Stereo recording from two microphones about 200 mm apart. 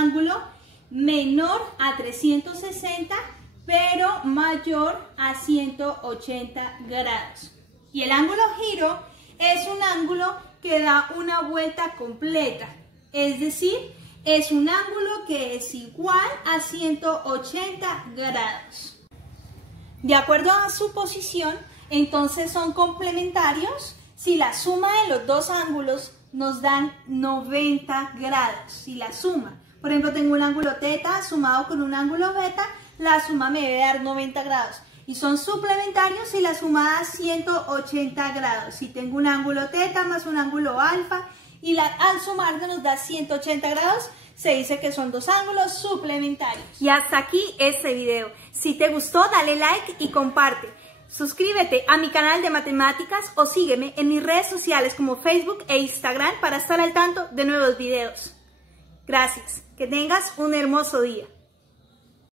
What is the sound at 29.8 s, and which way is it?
A woman's voice, 15° right (ahead or behind).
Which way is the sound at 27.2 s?
10° right (ahead or behind).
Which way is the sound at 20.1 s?
30° right (ahead or behind).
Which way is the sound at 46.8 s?
10° right (ahead or behind).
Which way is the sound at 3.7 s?
30° right (ahead or behind).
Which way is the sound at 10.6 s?
20° right (ahead or behind).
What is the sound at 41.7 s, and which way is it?
A woman's voice, 25° right (ahead or behind).